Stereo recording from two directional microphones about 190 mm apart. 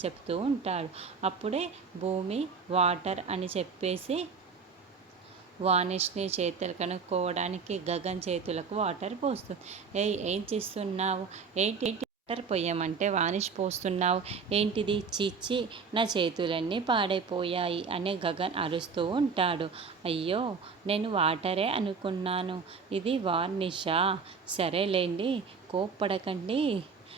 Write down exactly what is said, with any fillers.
చెప్తూ ఉంటాడు. అప్పుడే భూమి వాటర్ అని చెప్పేసి వానిష్ని చేతులు కనుక్కోవడానికి గగన్ చేతులకు వాటర్ పోస్తుంది. ఏ ఏం చేస్తున్నావు? ఏంటి ఏంటి వాటర్ పోయమంటే వానిష్ పోస్తున్నావు ఏంటిది? చిచ్చి, నా చేతులన్నీ పాడైపోయాయి అని గగన్ అరుస్తూ ఉంటాడు. అయ్యో, నేను వాటరే అనుకున్నాను, ఇది వార్నిషా? సరేలేండి, కోప్పడకండి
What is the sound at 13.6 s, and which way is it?
Speech, 35° right (ahead or behind).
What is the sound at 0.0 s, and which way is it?
Speech, 30° right (ahead or behind).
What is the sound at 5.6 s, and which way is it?
Speech, 35° right (ahead or behind).